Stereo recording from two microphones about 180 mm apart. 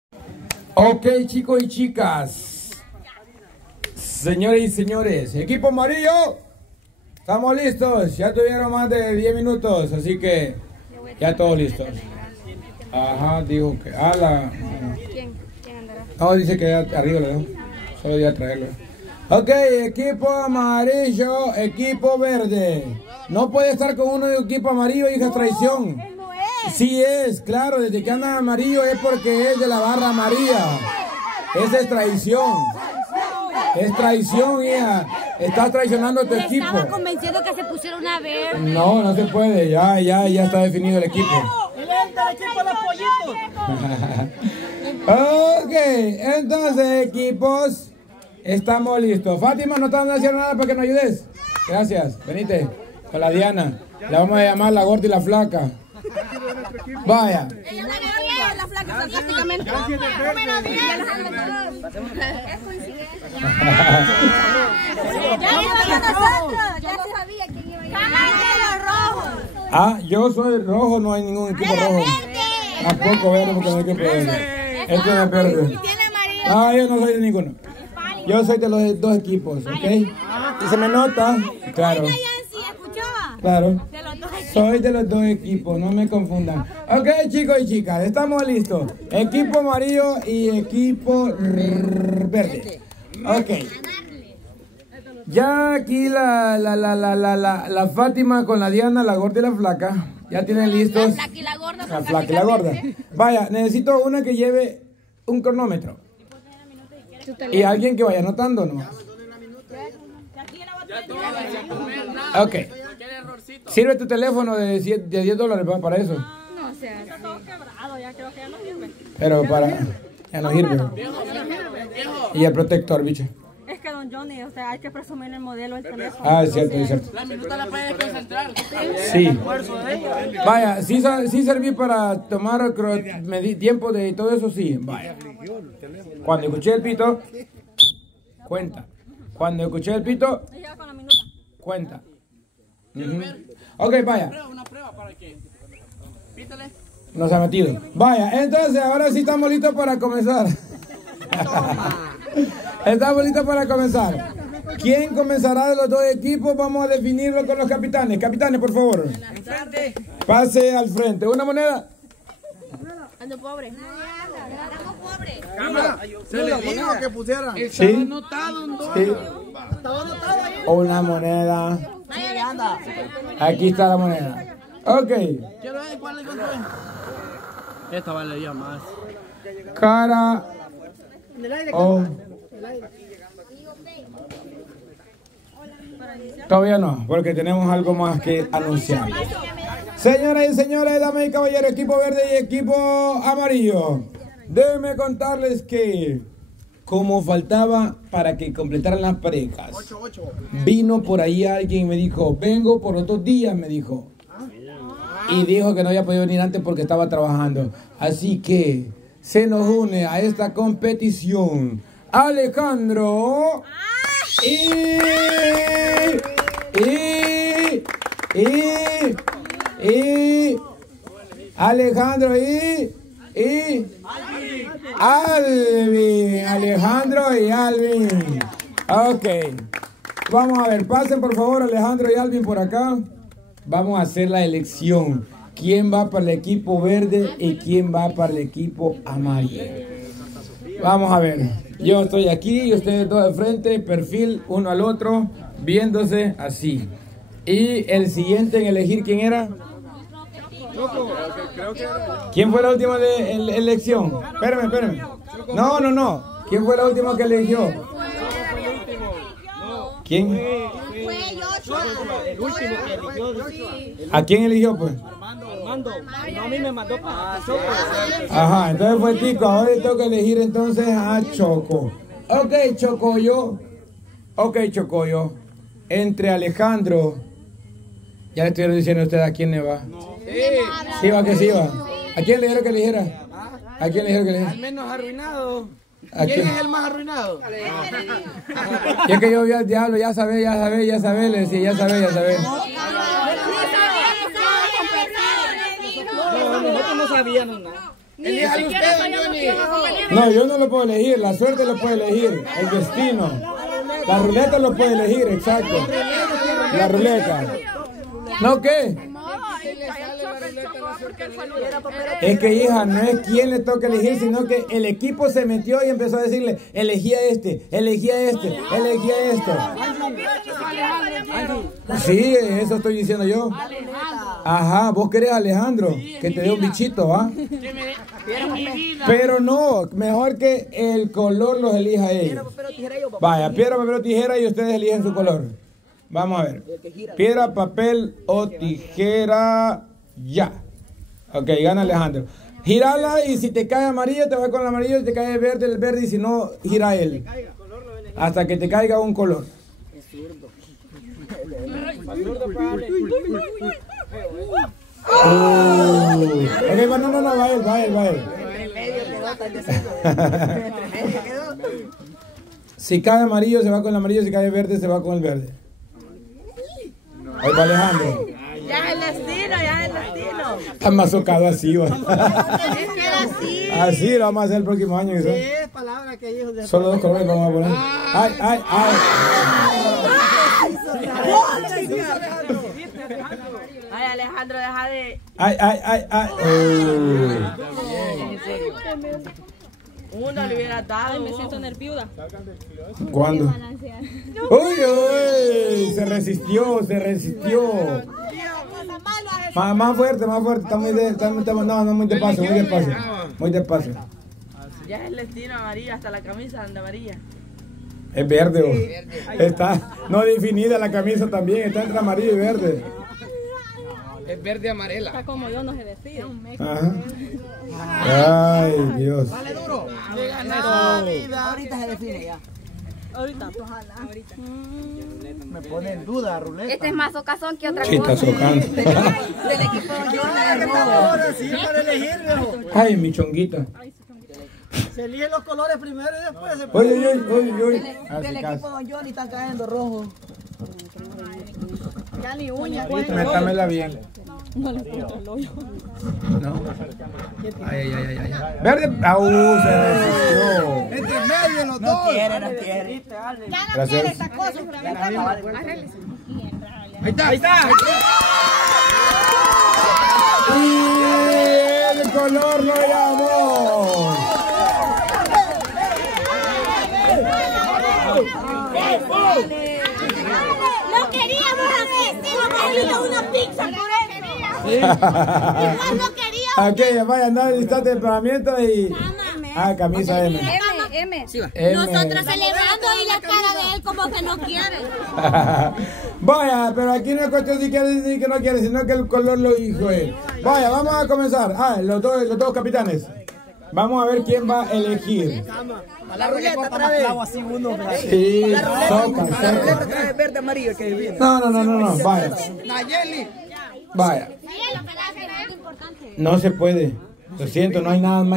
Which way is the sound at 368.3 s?
65° left (ahead or behind).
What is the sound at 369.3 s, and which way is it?
Chatter, 70° left (ahead or behind).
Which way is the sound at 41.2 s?
35° left (ahead or behind).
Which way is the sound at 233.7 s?
30° left (ahead or behind).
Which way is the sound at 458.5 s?
80° left.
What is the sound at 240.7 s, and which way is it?
A man's voice, 20° left (ahead or behind).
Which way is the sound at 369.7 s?
70° left (ahead or behind).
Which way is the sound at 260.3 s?
45° right (ahead or behind).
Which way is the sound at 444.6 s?
35° left (ahead or behind).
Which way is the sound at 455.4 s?
65° right (ahead or behind).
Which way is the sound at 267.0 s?
15° right (ahead or behind).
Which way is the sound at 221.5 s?
20° left (ahead or behind).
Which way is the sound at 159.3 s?
65° left (ahead or behind).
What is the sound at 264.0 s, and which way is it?
A man's voice, 5° right (ahead or behind).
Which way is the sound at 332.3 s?
5° right (ahead or behind).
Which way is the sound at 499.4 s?
60° right (ahead or behind).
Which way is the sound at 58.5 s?
20° right (ahead or behind).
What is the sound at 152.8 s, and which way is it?
A man's voice, 10° left (ahead or behind).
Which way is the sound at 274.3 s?
15° left (ahead or behind).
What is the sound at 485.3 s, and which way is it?
Speech, 15° left (ahead or behind).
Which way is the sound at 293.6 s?
35° right (ahead or behind).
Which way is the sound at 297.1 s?
55° right (ahead or behind).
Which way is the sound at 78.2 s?
25° left (ahead or behind).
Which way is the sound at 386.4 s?
65° left (ahead or behind).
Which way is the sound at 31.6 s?
15° left (ahead or behind).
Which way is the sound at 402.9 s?
80° left.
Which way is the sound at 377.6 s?
70° left (ahead or behind).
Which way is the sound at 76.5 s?
30° left (ahead or behind).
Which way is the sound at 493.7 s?
10° right (ahead or behind).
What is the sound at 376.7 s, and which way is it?
A man's voice, 25° left (ahead or behind).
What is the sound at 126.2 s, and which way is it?
A man's voice, 30° left (ahead or behind).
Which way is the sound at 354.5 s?
90° left.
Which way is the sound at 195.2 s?
25° left (ahead or behind).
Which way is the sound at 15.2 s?
55° left (ahead or behind).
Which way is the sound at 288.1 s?
60° right (ahead or behind).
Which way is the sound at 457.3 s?
65° right (ahead or behind).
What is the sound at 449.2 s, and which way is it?
Speech, 65° right (ahead or behind).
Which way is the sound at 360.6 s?
10° right (ahead or behind).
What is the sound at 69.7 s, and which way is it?
Speech, 15° left (ahead or behind).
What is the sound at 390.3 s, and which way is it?
Speech, 90° left.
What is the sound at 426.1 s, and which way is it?
Speech, 40° left (ahead or behind).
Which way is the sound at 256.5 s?
15° left (ahead or behind).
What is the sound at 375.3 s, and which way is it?
Speech, 90° left.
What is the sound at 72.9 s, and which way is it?
A child's voice, 25° right (ahead or behind).